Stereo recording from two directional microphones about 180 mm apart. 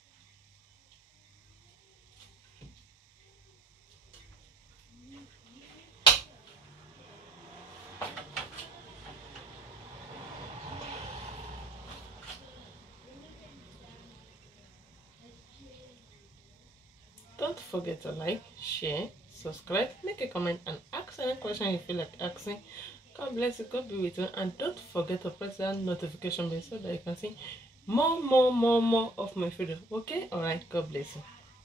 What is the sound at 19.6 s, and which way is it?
Speech, 15° left (ahead or behind).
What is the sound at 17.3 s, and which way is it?
Speech, 15° left (ahead or behind).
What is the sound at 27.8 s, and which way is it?
Speech, 15° left (ahead or behind).